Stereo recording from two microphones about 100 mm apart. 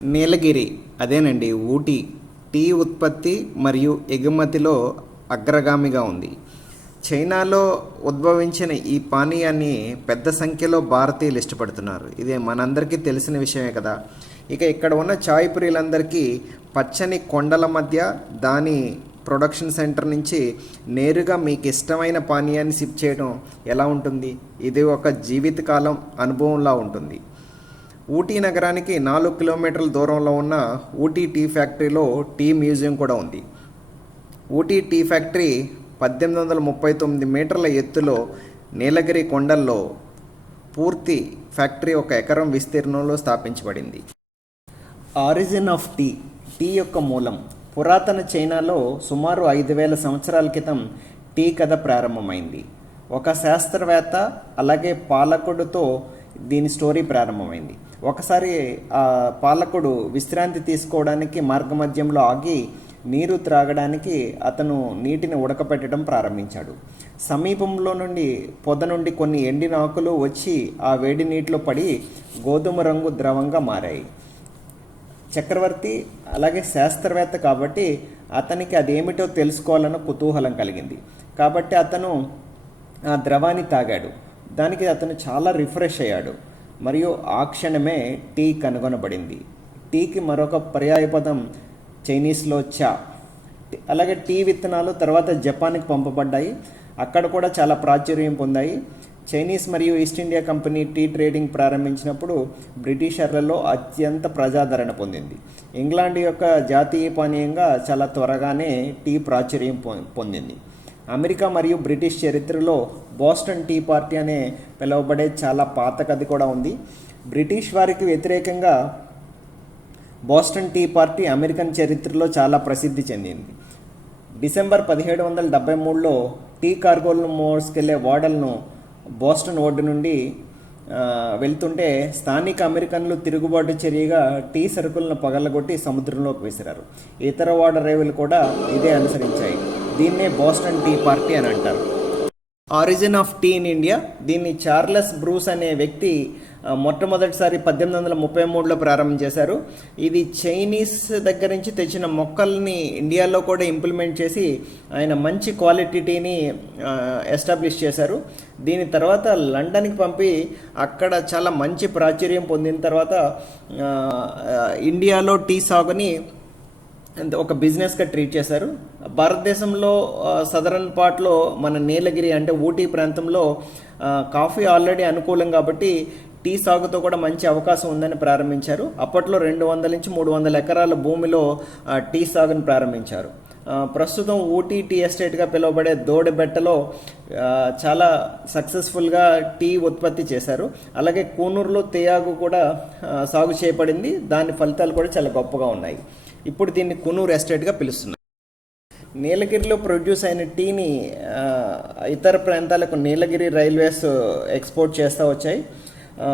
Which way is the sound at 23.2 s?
15° right (ahead or behind).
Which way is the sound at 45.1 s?
20° right (ahead or behind).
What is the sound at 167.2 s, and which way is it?
Speech, 15° right (ahead or behind).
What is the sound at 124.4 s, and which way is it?
Speech, 20° right (ahead or behind).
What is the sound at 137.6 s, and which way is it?
Speech, 20° right (ahead or behind).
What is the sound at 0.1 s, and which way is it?
A man's voice, 10° right (ahead or behind).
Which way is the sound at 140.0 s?
25° right (ahead or behind).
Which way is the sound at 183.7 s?
15° right (ahead or behind).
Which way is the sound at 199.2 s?
15° right (ahead or behind).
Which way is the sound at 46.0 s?
25° right (ahead or behind).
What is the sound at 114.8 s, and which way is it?
Speech, 25° right (ahead or behind).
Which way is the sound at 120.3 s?
25° right (ahead or behind).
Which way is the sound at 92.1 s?
20° right (ahead or behind).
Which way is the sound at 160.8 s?
5° right (ahead or behind).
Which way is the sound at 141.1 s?
10° right (ahead or behind).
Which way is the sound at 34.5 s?
10° right (ahead or behind).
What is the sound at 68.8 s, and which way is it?
Speech, 20° right (ahead or behind).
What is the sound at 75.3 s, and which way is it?
Speech, 20° right (ahead or behind).